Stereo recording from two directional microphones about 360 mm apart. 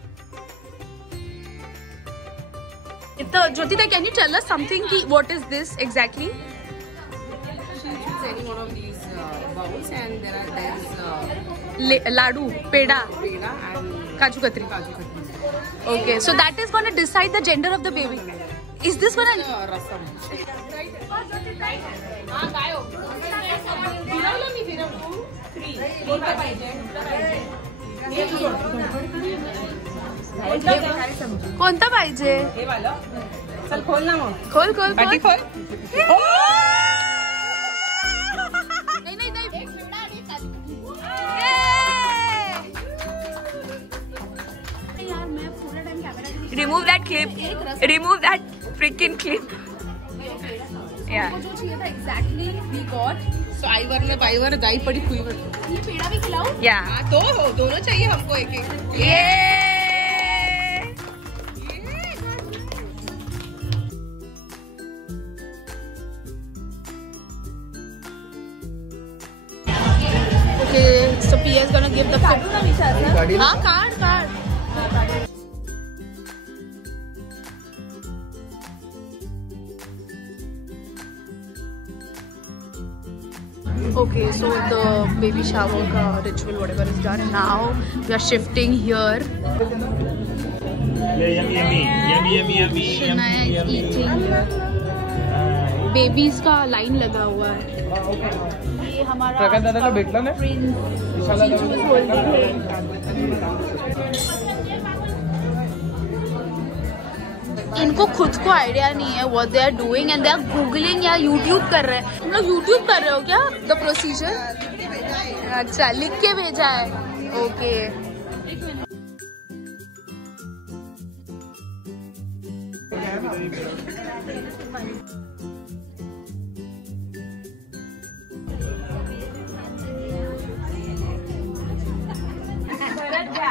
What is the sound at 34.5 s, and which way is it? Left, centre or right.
Speech, centre.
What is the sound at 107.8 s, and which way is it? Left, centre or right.
Speech, centre.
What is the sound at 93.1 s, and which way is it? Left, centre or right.
Speech, centre.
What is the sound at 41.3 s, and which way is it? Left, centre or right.
Music, centre.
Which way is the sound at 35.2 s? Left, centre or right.
Right.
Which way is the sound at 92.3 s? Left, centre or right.
Centre.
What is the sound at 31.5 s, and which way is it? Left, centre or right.
Speech, centre.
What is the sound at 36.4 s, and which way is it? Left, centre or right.
Music, centre.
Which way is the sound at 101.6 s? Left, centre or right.
Centre.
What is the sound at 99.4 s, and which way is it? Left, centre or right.
Speech, centre.